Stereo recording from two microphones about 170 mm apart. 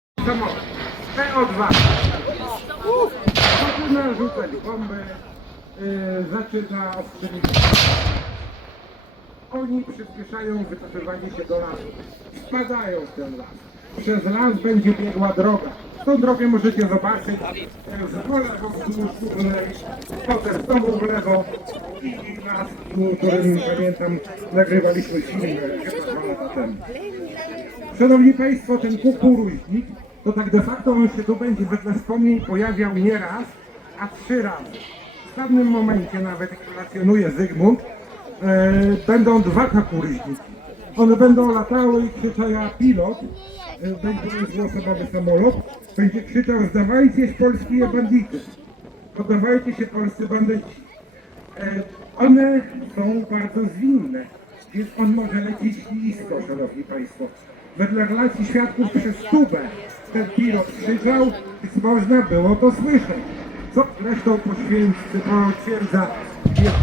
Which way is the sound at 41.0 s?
25° right (ahead or behind).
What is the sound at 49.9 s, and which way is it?
Speech, 70° right (ahead or behind).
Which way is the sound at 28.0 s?
70° right (ahead or behind).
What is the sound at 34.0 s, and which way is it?
Speech, 10° left (ahead or behind).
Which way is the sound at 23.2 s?
45° right (ahead or behind).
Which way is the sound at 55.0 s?
70° right (ahead or behind).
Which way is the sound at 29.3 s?
55° right (ahead or behind).